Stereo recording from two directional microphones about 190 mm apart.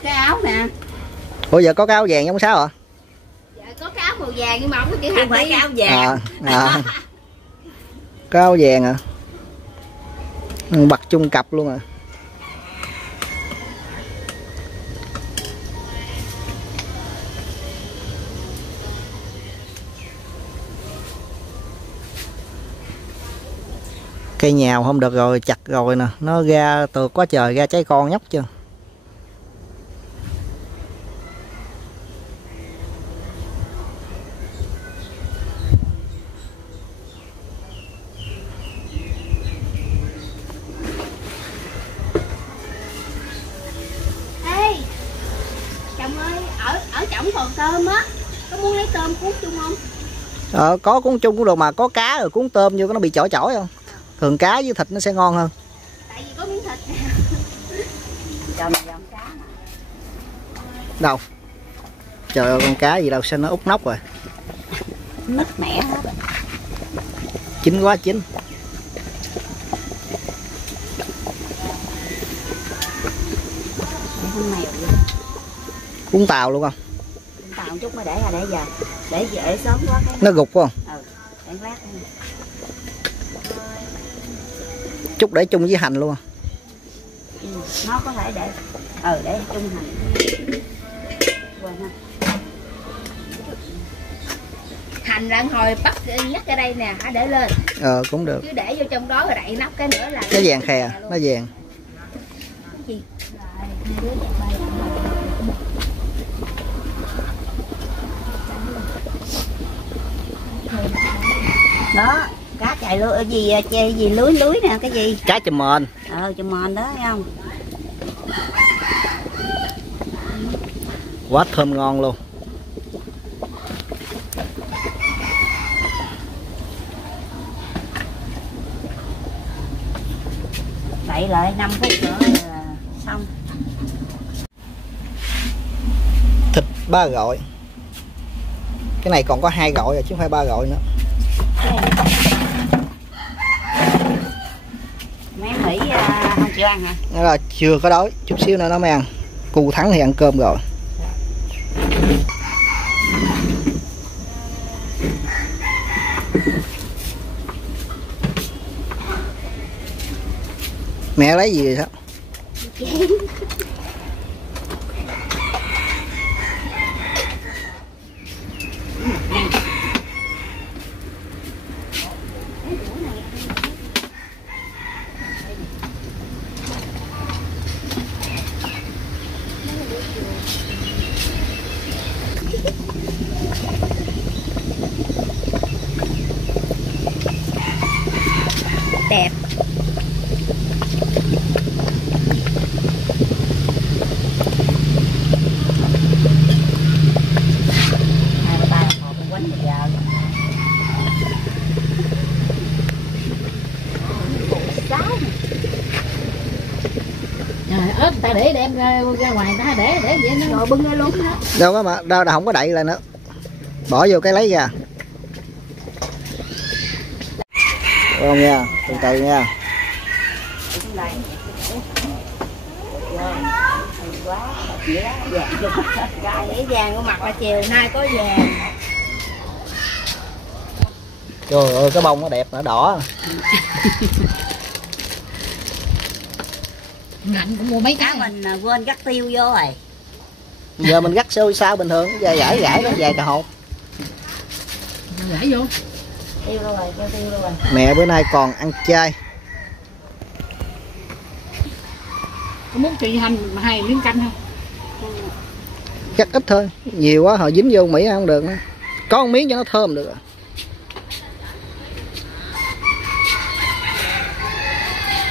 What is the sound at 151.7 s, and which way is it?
Vehicle, 25° left (ahead or behind).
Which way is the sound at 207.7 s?
40° left (ahead or behind).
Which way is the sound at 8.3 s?
5° left (ahead or behind).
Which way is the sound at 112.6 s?
15° left (ahead or behind).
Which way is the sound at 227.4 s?
45° left (ahead or behind).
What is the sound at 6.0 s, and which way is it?
Speech, centre (ahead or behind).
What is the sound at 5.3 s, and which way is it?
A woman's voice, 55° left (ahead or behind).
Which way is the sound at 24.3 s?
Centre (ahead or behind).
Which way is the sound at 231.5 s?
5° right (ahead or behind).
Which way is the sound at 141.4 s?
25° left (ahead or behind).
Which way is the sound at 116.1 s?
25° left (ahead or behind).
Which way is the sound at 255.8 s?
5° left (ahead or behind).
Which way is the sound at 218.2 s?
25° right (ahead or behind).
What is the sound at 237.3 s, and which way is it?
Speech, 50° left (ahead or behind).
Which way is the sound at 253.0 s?
20° left (ahead or behind).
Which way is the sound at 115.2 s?
5° left (ahead or behind).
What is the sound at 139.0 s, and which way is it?
Speech, centre (ahead or behind).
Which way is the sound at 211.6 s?
5° left (ahead or behind).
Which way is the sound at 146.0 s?
15° left (ahead or behind).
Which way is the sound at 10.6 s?
5° left (ahead or behind).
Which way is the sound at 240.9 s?
Centre (ahead or behind).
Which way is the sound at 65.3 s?
30° left (ahead or behind).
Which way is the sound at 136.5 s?
Centre (ahead or behind).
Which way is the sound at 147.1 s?
5° left (ahead or behind).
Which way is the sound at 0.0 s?
20° left (ahead or behind).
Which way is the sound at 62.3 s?
5° left (ahead or behind).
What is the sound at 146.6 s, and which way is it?
Speech, 25° left (ahead or behind).